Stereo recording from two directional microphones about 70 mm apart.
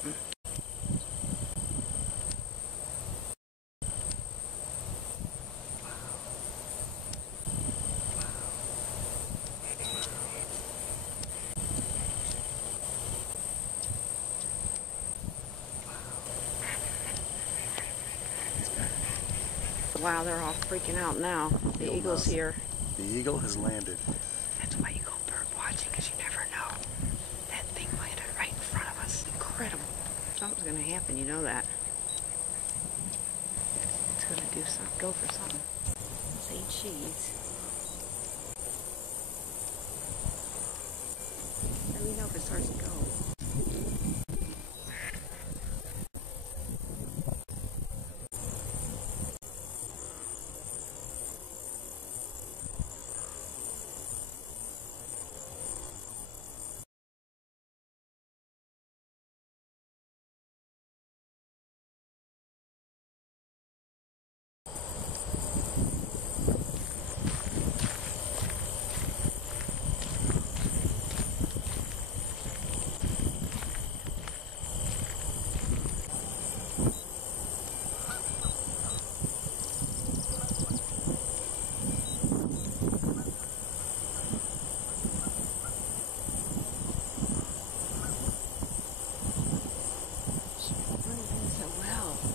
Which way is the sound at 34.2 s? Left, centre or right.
Centre.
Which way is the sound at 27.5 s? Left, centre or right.
Centre.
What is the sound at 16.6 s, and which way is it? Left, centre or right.
Duck, centre.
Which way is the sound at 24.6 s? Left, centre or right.
Centre.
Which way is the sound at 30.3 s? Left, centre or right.
Centre.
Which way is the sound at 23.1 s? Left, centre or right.
Left.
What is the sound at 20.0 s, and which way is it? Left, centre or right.
Speech, centre.